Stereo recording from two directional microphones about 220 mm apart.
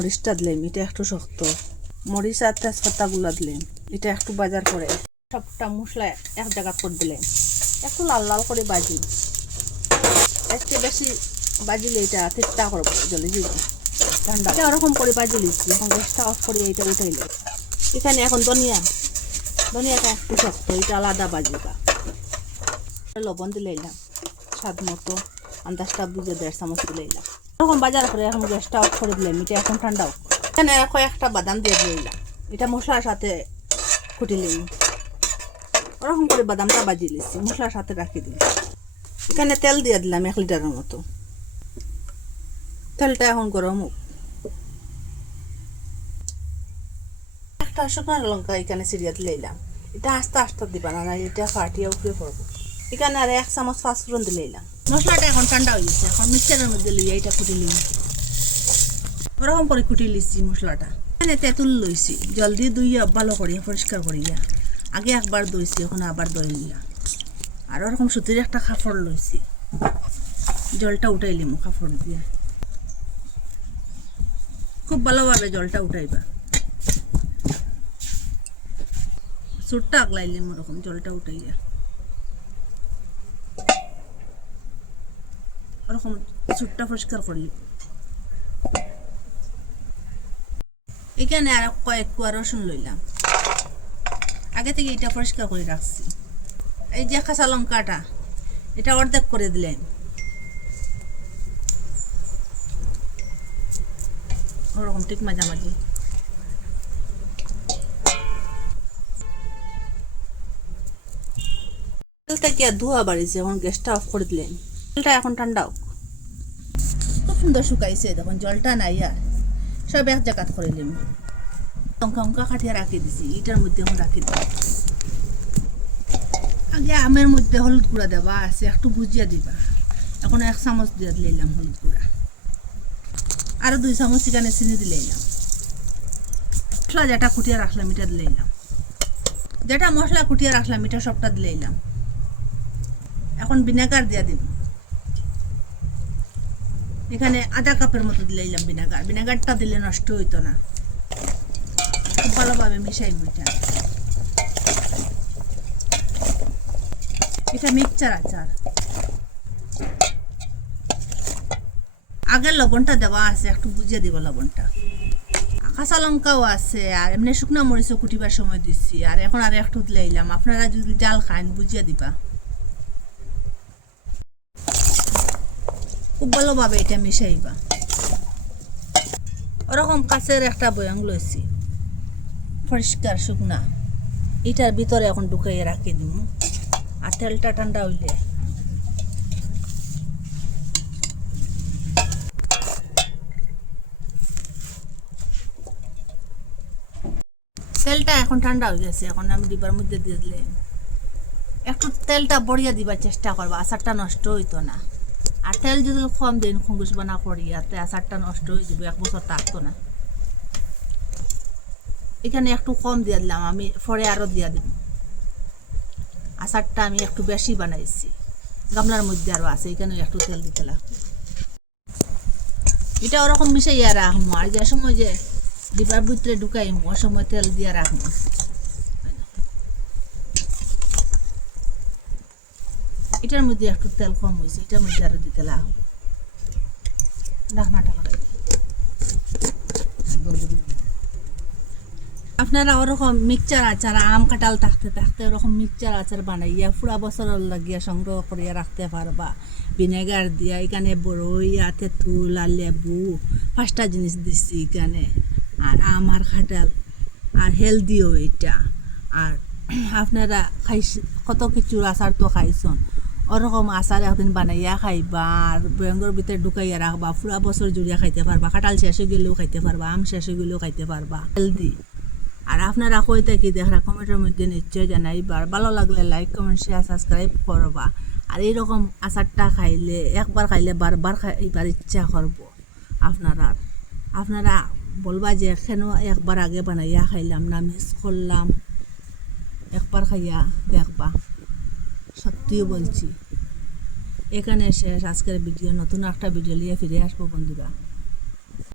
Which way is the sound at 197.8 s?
5° left (ahead or behind).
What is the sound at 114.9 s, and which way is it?
A woman's voice, 20° left (ahead or behind).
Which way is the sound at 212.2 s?
10° right (ahead or behind).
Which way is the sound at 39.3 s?
20° left (ahead or behind).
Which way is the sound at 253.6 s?
25° right (ahead or behind).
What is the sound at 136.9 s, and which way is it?
Speech, 60° right (ahead or behind).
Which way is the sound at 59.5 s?
40° right (ahead or behind).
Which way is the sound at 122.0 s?
25° right (ahead or behind).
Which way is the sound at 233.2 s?
30° right (ahead or behind).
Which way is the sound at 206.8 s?
10° right (ahead or behind).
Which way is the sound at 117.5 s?
15° right (ahead or behind).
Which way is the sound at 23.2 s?
20° left (ahead or behind).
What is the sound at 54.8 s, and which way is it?
Speech, 40° right (ahead or behind).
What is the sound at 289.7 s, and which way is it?
Speech, 20° right (ahead or behind).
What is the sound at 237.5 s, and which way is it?
Speech, 25° right (ahead or behind).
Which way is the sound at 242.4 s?
25° right (ahead or behind).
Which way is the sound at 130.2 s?
50° right (ahead or behind).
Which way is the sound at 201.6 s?
15° right (ahead or behind).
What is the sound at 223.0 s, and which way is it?
Speech, 20° right (ahead or behind).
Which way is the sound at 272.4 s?
Centre (ahead or behind).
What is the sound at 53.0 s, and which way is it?
Speech, 5° right (ahead or behind).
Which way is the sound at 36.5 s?
25° left (ahead or behind).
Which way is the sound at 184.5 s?
20° right (ahead or behind).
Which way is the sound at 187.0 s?
35° right (ahead or behind).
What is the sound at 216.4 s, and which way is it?
A woman's voice, 10° right (ahead or behind).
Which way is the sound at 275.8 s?
15° left (ahead or behind).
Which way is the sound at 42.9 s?
20° left (ahead or behind).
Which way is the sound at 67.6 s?
55° right (ahead or behind).